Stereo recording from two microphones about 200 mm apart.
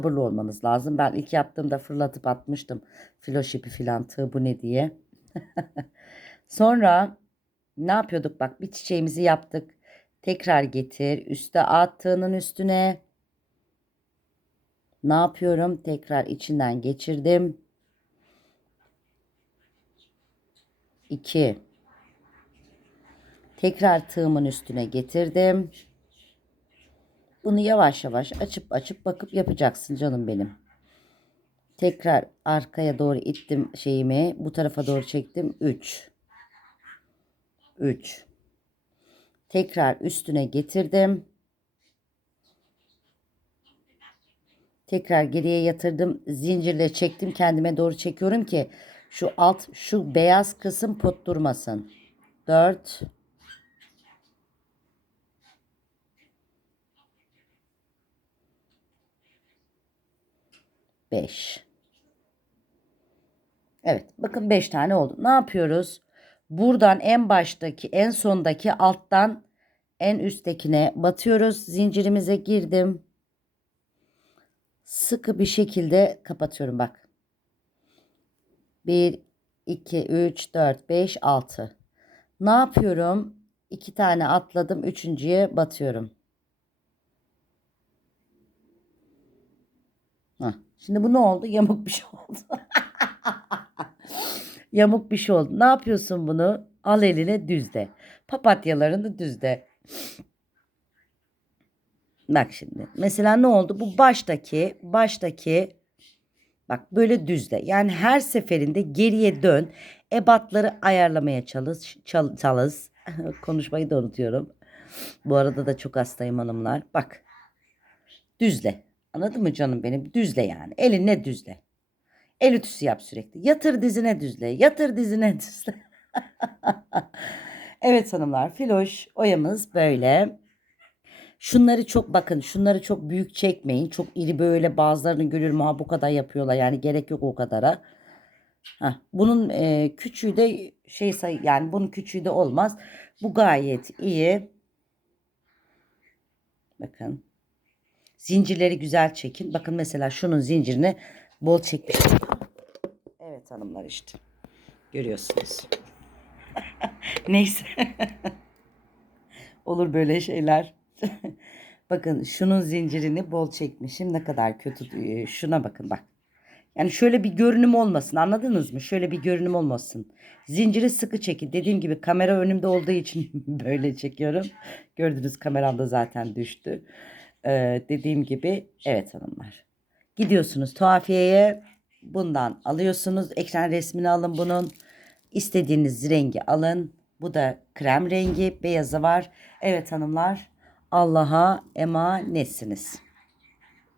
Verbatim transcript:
sabırlı olmanız lazım. Ben ilk yaptığımda fırlatıp atmıştım. Filoş ipi filan, tığ bu ne diye. Sonra ne yapıyorduk? Bak bir çiçeğimizi yaptık. Tekrar getir. Üste at tığının üstüne. Ne yapıyorum? Tekrar içinden geçirdim. iki. Tekrar tığımın üstüne getirdim. Bunu yavaş yavaş açıp açıp bakıp yapacaksın canım benim. Tekrar arkaya doğru ittim şeyimi. Bu tarafa doğru çektim. üç. üç. Tekrar üstüne getirdim. Tekrar geriye yatırdım. Zincirle çektim. Kendime doğru çekiyorum ki şu alt, şu beyaz kısım pot durmasın. dört. beş. Evet. Bakın beş tane oldu. Ne yapıyoruz? Buradan en baştaki, en sondaki alttan en üsttekine batıyoruz. Zincirimize girdim. Sıkı bir şekilde kapatıyorum bak. bir, iki, üç, dört, beş, altı. Ne yapıyorum? iki tane atladım. Üçüncüye batıyorum. Heh. Şimdi bu ne oldu? Yamuk bir şey oldu. Yamuk bir şey oldu. Ne yapıyorsun bunu? Al eline düzle. Papatyalarını düzle. Bak şimdi. Mesela ne oldu? Bu baştaki, baştaki bak böyle düzle. Yani her seferinde geriye dön. Ebatları ayarlamaya çalış. Çal, çalış. Konuşmayı da unutuyorum. Bu arada da çok hastayım hanımlar. Bak. Düzle. Anladın mı canım benim? Düzle yani. Elinle düzle. El ütüsü yap sürekli. Yatır dizine düzle. Yatır dizine düzle. Evet hanımlar. Filoş oyamız böyle. Şunları çok bakın. Şunları çok büyük çekmeyin. Çok iri böyle bazılarını görüyorum. Ha bu kadar yapıyorlar. Yani gerek yok o kadara. Heh, bunun e, küçüğü de şey say yani bunun küçüğü de olmaz. Bu gayet iyi. Bakın. Zincirleri güzel çekin. Bakın mesela şunun zincirini bol çekmiştim. Evet hanımlar işte. Görüyorsunuz. Neyse. Olur böyle şeyler. Bakın şunun zincirini bol çekmişim. Ne kadar kötü. Şuna bakın bak. Yani şöyle bir görünüm olmasın. Anladınız mı? Şöyle bir görünüm olmasın. Zinciri sıkı çekin. Dediğim gibi kamera önümde olduğu için böyle çekiyorum. Gördünüz kameramda zaten düştü. Ee, dediğim gibi evet hanımlar. Gidiyorsunuz tuhafiyeye. Bundan alıyorsunuz. Ekran resmini alın bunun. İstediğiniz rengi alın. Bu da krem rengi. Beyazı var. Evet hanımlar. Allah'a emanetsiniz.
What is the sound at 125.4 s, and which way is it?
Speech, 20° left (ahead or behind).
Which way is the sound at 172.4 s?
5° left (ahead or behind).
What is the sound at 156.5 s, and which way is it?
Speech, 10° right (ahead or behind).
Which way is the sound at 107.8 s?
Centre (ahead or behind).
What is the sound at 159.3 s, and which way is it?
Speech, 5° left (ahead or behind).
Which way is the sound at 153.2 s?
5° right (ahead or behind).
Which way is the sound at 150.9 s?
5° left (ahead or behind).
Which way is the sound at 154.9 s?
35° right (ahead or behind).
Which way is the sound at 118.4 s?
Centre (ahead or behind).